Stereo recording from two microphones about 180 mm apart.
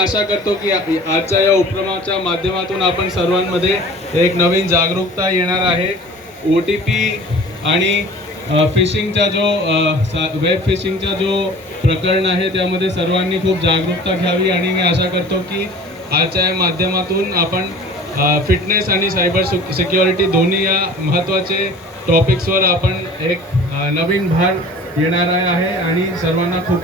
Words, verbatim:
आशा करतो की आजच्या या उपक्रमाच्या माध्यमातून आपण सर्वांमध्ये एक नवीन जागरूकता येणार आहे। ओ टी पी आणि फिशिंगचा जो वेब फिशिंगचा जो प्रकरण आहे त्यामध्ये सर्वांनी खूप जागरूकता घ्यावी आणि मी आशा करतो की आजच्या या माध्यमातून आपण फिटनेस आणि सायबर सिक्युरिटी दोन्ही या महत्त्वाचे टॉपिक्सवर आपण एक नवीन भाग येणार आहे आणि सर्वांना खूप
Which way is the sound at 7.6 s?
90° right.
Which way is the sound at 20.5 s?
55° right (ahead or behind).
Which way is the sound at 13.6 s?
75° right (ahead or behind).